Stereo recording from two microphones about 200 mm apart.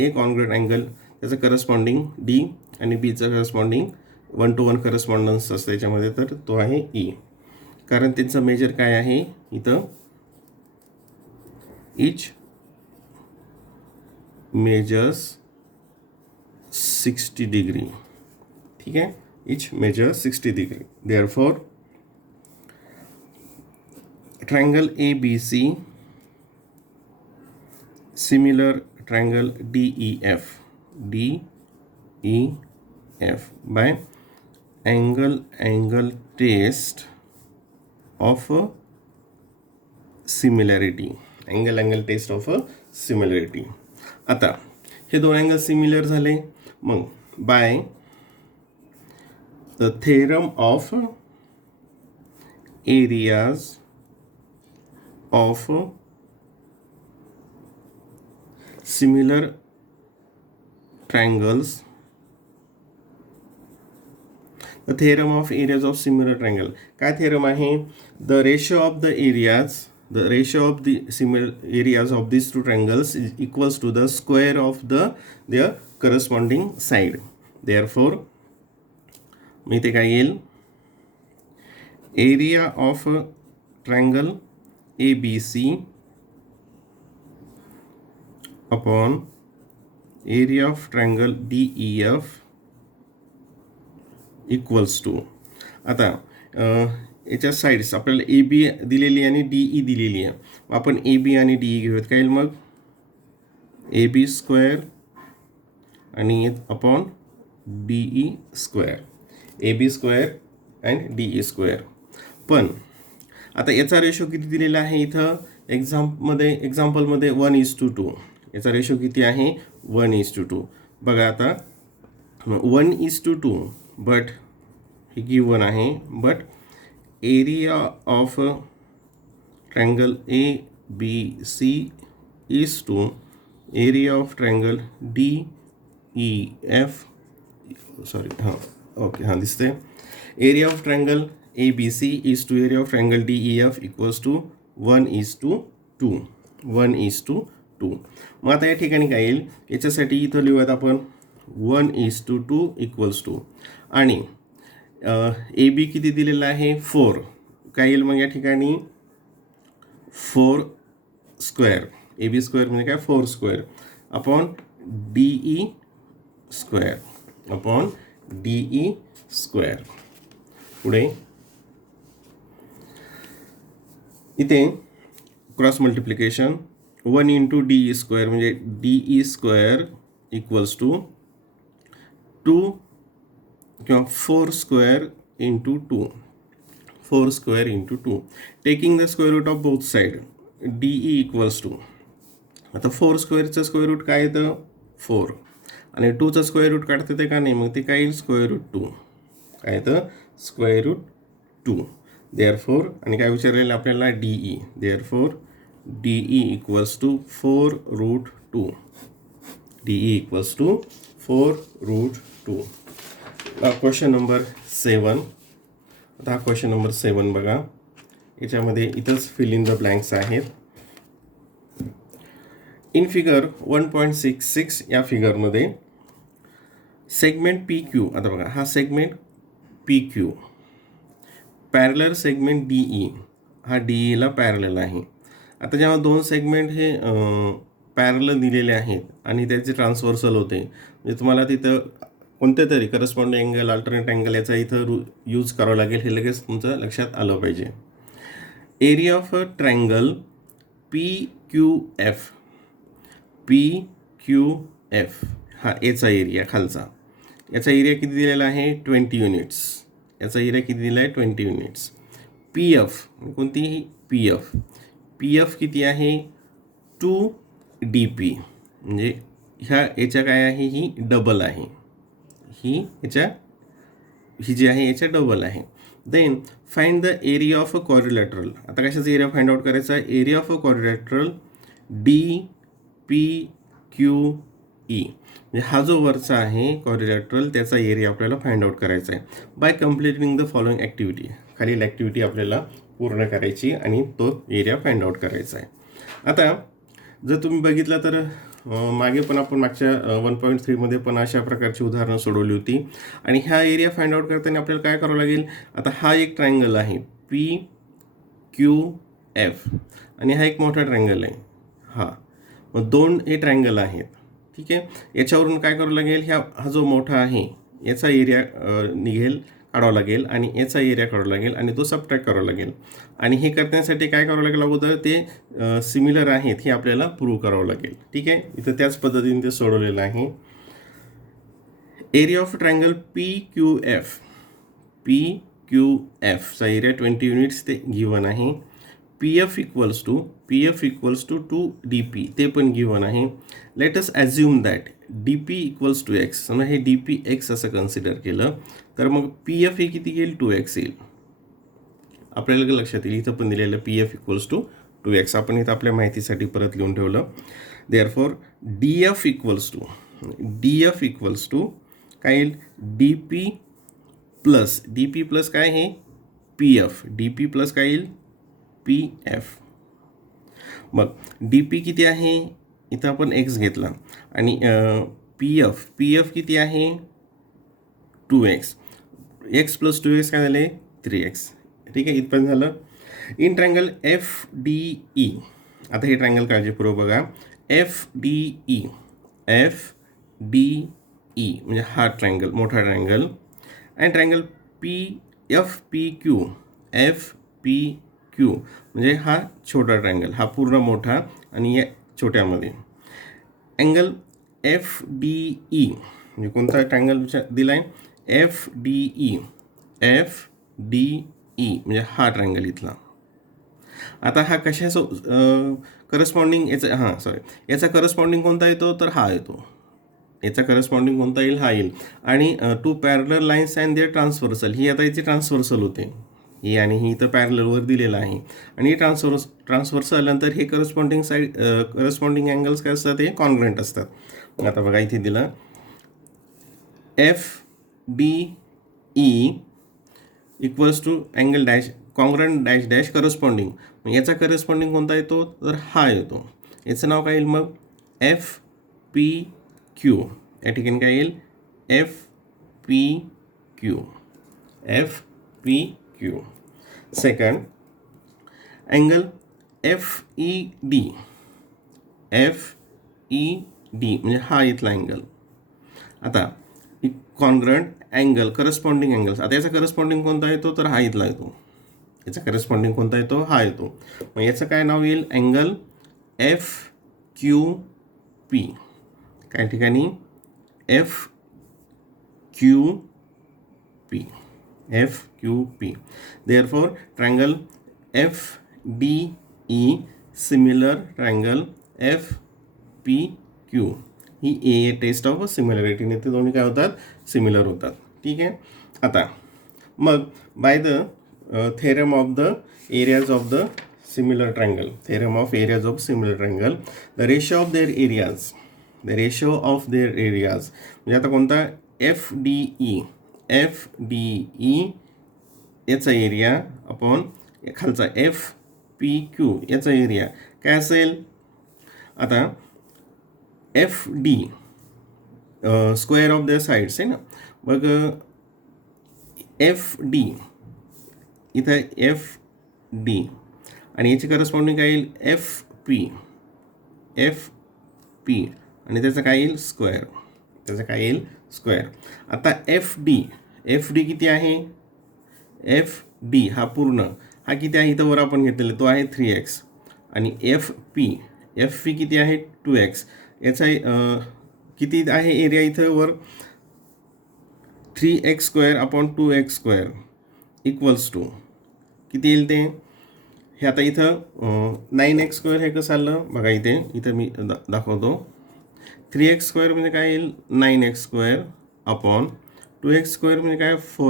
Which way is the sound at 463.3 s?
55° right (ahead or behind).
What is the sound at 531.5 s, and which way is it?
Speech, 55° right (ahead or behind).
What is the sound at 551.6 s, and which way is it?
Speech, 55° right (ahead or behind).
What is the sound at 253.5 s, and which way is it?
Speech, 55° right (ahead or behind).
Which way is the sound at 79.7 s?
55° right (ahead or behind).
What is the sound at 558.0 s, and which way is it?
Speech, 50° right (ahead or behind).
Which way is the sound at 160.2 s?
55° right (ahead or behind).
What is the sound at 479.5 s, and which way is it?
Speech, 55° right (ahead or behind).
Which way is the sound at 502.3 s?
45° right (ahead or behind).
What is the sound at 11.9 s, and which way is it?
Speech, 60° right (ahead or behind).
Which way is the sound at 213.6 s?
45° right (ahead or behind).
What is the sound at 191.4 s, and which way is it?
Speech, 60° right (ahead or behind).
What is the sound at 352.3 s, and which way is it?
Speech, 45° right (ahead or behind).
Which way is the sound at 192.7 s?
55° right (ahead or behind).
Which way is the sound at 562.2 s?
55° right (ahead or behind).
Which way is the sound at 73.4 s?
55° right (ahead or behind).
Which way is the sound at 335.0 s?
55° right (ahead or behind).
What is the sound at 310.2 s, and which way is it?
Speech, 50° right (ahead or behind).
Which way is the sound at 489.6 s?
60° right (ahead or behind).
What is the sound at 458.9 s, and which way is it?
Speech, 60° right (ahead or behind).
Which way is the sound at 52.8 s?
55° right (ahead or behind).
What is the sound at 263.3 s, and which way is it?
Speech, 55° right (ahead or behind).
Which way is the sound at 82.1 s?
55° right (ahead or behind).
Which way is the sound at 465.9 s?
55° right (ahead or behind).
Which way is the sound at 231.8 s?
50° right (ahead or behind).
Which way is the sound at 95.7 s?
50° right (ahead or behind).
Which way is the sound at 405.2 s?
50° right (ahead or behind).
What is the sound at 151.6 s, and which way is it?
Speech, 60° right (ahead or behind).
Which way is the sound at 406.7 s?
55° right (ahead or behind).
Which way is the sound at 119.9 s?
55° right (ahead or behind).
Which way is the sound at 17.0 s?
60° right (ahead or behind).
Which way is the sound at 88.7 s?
55° right (ahead or behind).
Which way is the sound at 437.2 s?
55° right (ahead or behind).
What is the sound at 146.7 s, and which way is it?
Speech, 50° right (ahead or behind).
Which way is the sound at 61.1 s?
55° right (ahead or behind).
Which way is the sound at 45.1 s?
45° right (ahead or behind).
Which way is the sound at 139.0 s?
40° right (ahead or behind).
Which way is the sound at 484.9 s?
55° right (ahead or behind).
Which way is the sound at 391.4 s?
55° right (ahead or behind).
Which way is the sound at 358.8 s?
50° right (ahead or behind).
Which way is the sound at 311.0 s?
55° right (ahead or behind).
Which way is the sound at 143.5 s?
50° right (ahead or behind).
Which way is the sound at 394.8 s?
55° right (ahead or behind).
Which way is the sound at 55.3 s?
60° right (ahead or behind).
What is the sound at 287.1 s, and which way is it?
Speech, 55° right (ahead or behind).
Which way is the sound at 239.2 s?
50° right (ahead or behind).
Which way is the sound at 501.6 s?
45° right (ahead or behind).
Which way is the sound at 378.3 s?
55° right (ahead or behind).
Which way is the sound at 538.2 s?
55° right (ahead or behind).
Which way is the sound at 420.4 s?
55° right (ahead or behind).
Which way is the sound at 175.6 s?
55° right (ahead or behind).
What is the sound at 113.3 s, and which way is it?
Speech, 55° right (ahead or behind).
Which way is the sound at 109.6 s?
45° right (ahead or behind).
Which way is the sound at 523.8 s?
55° right (ahead or behind).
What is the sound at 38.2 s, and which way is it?
Speech, 50° right (ahead or behind).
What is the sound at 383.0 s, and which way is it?
Speech, 50° right (ahead or behind).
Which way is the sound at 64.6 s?
55° right (ahead or behind).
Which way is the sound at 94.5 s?
55° right (ahead or behind).